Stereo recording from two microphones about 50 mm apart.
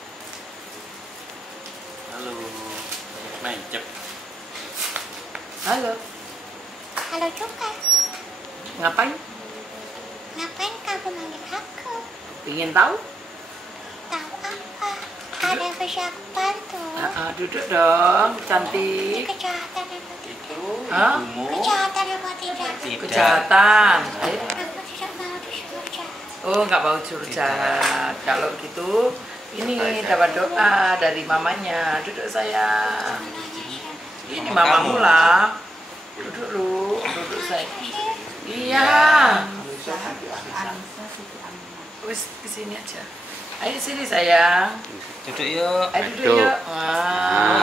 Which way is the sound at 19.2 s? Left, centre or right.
Centre.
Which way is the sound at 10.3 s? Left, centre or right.
Centre.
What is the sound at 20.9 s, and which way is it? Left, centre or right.
Speech, centre.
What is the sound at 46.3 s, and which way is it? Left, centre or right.
Speech, centre.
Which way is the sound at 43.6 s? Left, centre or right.
Centre.